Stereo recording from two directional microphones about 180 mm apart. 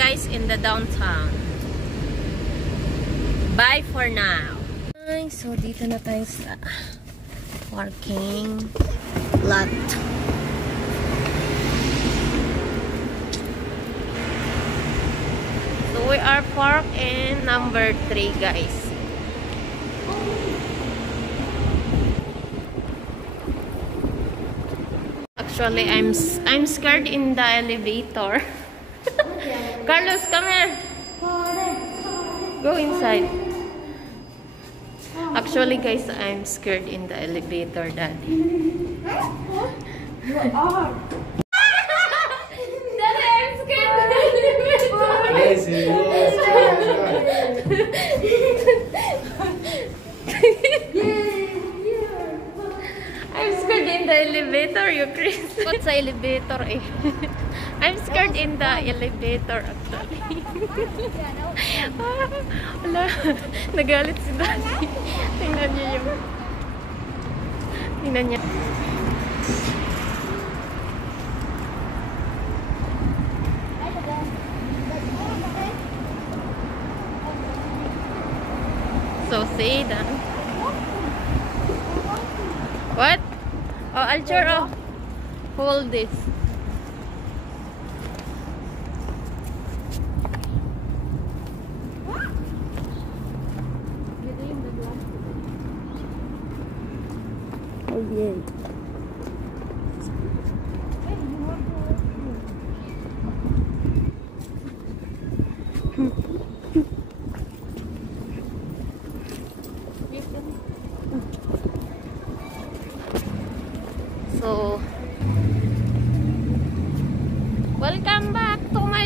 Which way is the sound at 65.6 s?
5° right (ahead or behind).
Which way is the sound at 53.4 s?
20° left (ahead or behind).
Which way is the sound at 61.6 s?
5° left (ahead or behind).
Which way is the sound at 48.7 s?
10° left (ahead or behind).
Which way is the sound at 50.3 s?
Centre (ahead or behind).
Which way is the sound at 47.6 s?
5° left (ahead or behind).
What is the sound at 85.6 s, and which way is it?
Speech, 20° left (ahead or behind).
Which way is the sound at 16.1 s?
5° left (ahead or behind).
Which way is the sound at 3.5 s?
5° left (ahead or behind).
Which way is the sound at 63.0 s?
5° left (ahead or behind).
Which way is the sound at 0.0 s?
5° left (ahead or behind).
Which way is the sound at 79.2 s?
Centre (ahead or behind).